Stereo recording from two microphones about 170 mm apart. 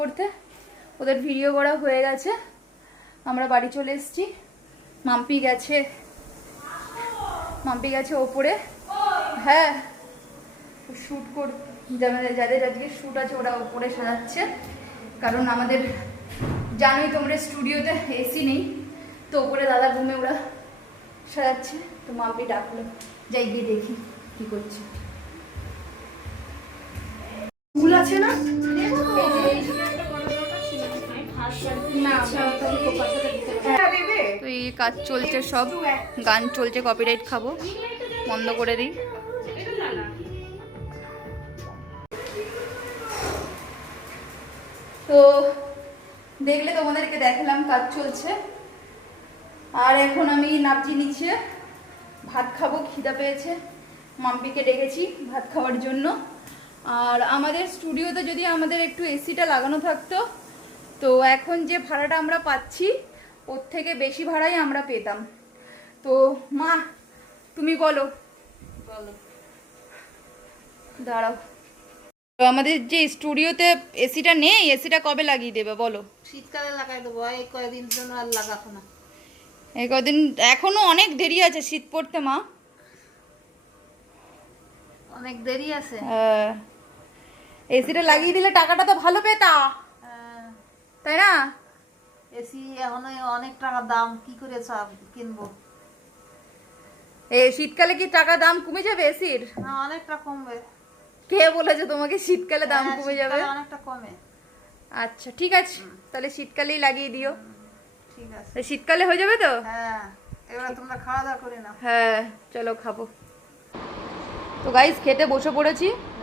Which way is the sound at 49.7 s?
20° left (ahead or behind).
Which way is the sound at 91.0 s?
15° left (ahead or behind).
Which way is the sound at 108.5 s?
Centre (ahead or behind).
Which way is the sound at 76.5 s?
20° left (ahead or behind).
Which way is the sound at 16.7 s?
15° left (ahead or behind).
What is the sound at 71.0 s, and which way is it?
Speech, 5° left (ahead or behind).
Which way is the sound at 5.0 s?
25° left (ahead or behind).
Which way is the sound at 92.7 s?
5° right (ahead or behind).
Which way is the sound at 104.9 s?
20° left (ahead or behind).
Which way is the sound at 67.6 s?
10° left (ahead or behind).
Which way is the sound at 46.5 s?
20° left (ahead or behind).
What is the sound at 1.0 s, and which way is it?
A woman's voice, 20° left (ahead or behind).